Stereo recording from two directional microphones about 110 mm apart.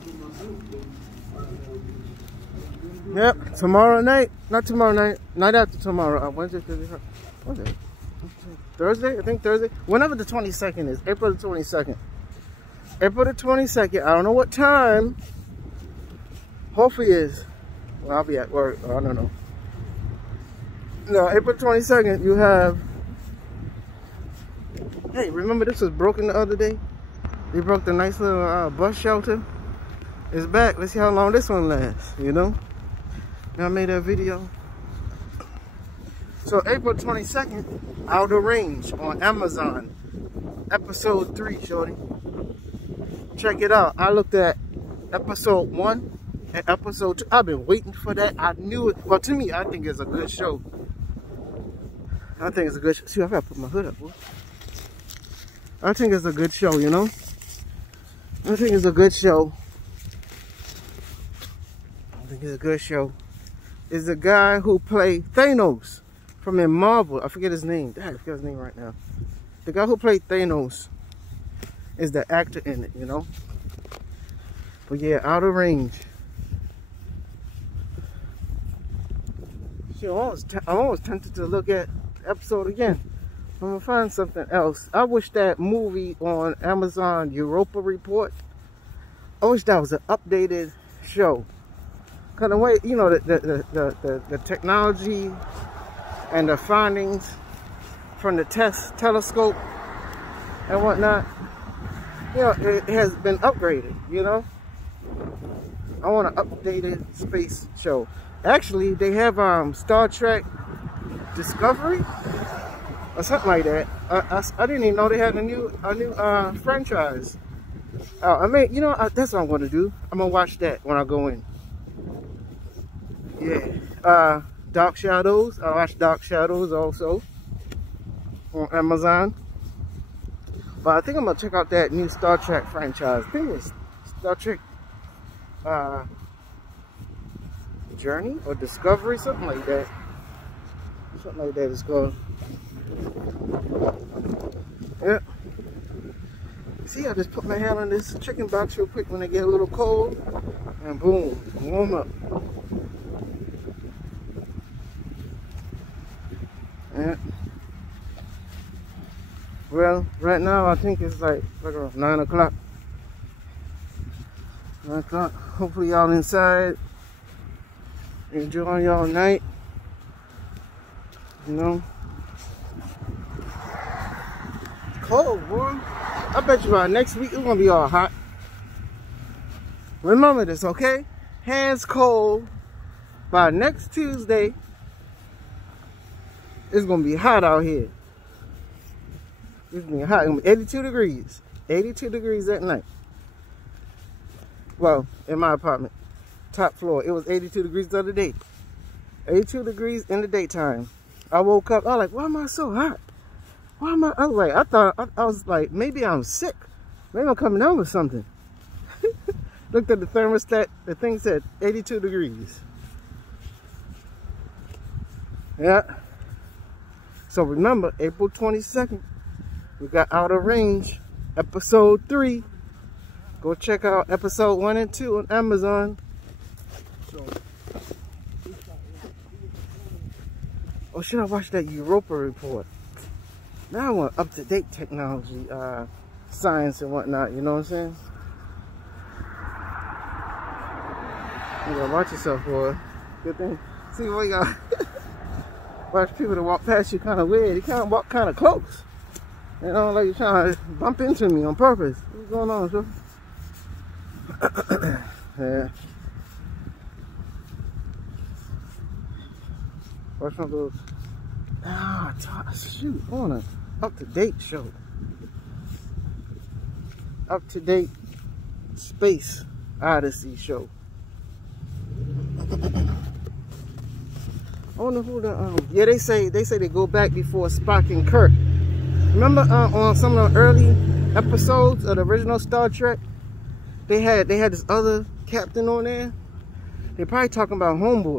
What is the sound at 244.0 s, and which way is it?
Speech, 30° right (ahead or behind).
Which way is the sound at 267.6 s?
30° right (ahead or behind).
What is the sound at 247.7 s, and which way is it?
Speech, 30° right (ahead or behind).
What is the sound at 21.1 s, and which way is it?
Speech, 20° right (ahead or behind).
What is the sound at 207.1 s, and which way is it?
Speech, 30° right (ahead or behind).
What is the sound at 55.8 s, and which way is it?
Speech, 20° right (ahead or behind).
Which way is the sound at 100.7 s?
30° right (ahead or behind).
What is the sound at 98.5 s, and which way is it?
Speech, 20° right (ahead or behind).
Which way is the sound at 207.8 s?
20° right (ahead or behind).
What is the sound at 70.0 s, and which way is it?
Speech, 10° right (ahead or behind).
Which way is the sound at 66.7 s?
10° right (ahead or behind).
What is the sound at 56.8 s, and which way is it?
Speech, 35° right (ahead or behind).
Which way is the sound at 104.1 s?
35° right (ahead or behind).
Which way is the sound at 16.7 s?
40° right (ahead or behind).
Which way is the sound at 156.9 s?
15° right (ahead or behind).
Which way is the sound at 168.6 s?
20° right (ahead or behind).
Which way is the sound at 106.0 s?
35° right (ahead or behind).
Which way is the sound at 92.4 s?
30° right (ahead or behind).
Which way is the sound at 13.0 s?
15° right (ahead or behind).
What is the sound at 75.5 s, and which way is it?
Speech, 30° right (ahead or behind).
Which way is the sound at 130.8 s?
30° right (ahead or behind).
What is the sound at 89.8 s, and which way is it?
Speech, 20° right (ahead or behind).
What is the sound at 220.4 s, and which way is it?
Speech, 30° right (ahead or behind).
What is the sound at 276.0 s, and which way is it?
Speech, centre (ahead or behind).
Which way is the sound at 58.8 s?
40° right (ahead or behind).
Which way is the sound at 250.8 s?
30° right (ahead or behind).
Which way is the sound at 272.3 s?
50° right (ahead or behind).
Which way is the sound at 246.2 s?
20° right (ahead or behind).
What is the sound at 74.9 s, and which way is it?
Speech, 10° right (ahead or behind).